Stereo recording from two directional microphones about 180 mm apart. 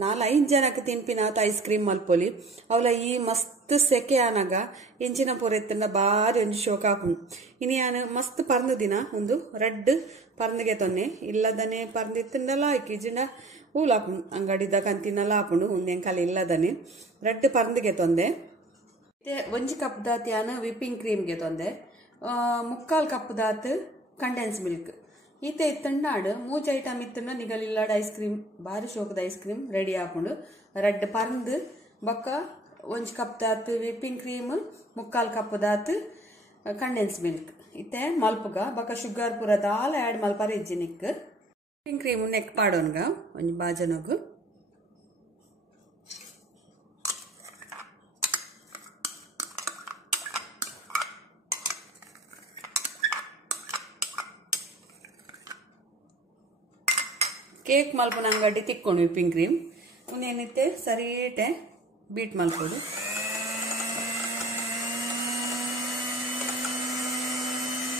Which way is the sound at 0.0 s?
35° right (ahead or behind).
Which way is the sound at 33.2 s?
10° left (ahead or behind).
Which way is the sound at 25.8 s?
10° left (ahead or behind).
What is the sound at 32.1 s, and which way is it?
A woman's voice, 20° right (ahead or behind).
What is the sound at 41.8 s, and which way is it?
Speech, 60° right (ahead or behind).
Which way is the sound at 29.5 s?
15° left (ahead or behind).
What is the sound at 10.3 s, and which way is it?
A woman's voice, 40° right (ahead or behind).